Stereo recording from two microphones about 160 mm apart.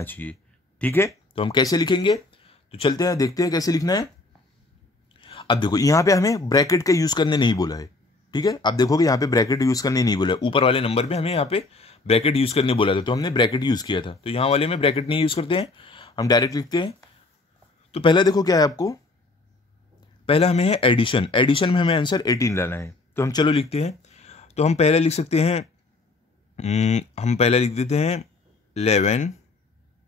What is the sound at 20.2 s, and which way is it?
Speech, 35° left (ahead or behind).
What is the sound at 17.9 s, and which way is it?
Speech, 30° left (ahead or behind).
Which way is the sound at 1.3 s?
30° left (ahead or behind).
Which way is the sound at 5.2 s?
35° left (ahead or behind).